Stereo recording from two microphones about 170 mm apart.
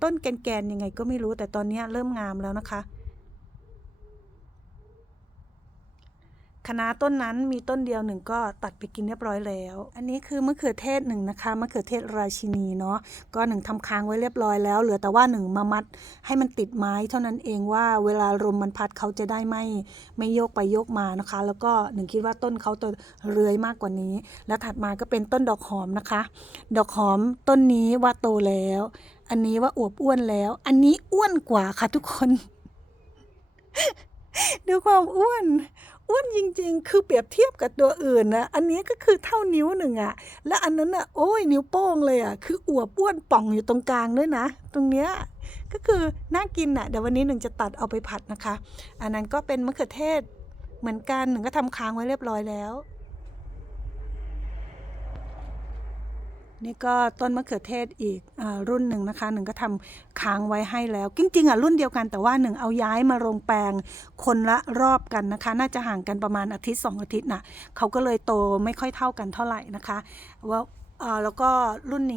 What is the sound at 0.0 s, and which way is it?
A woman's voice, 5° right (ahead or behind).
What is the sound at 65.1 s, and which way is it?
A woman's voice, 5° right (ahead or behind).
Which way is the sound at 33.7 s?
5° left (ahead or behind).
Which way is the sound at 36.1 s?
10° right (ahead or behind).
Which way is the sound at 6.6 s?
5° right (ahead or behind).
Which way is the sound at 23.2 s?
20° right (ahead or behind).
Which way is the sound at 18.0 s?
20° right (ahead or behind).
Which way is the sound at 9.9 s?
10° right (ahead or behind).